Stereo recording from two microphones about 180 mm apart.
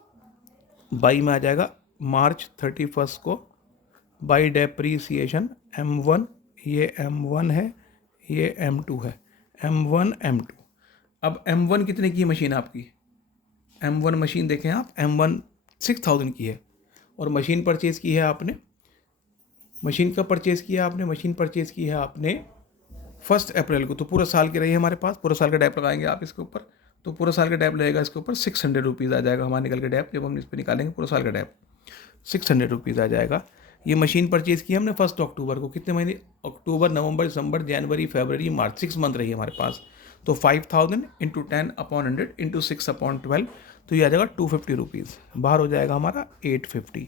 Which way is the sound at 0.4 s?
40° left (ahead or behind).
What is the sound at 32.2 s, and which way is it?
Speech, 50° left (ahead or behind).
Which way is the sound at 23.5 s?
50° left (ahead or behind).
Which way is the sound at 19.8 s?
40° left (ahead or behind).